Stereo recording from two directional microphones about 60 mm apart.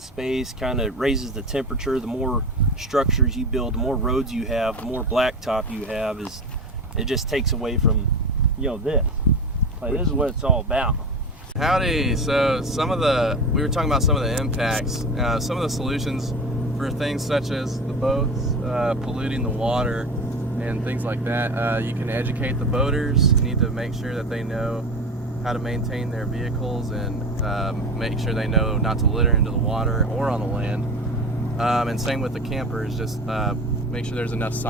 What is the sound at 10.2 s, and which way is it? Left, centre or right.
Speech, centre.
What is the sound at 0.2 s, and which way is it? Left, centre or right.
Speech, centre.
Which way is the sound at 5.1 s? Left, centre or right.
Centre.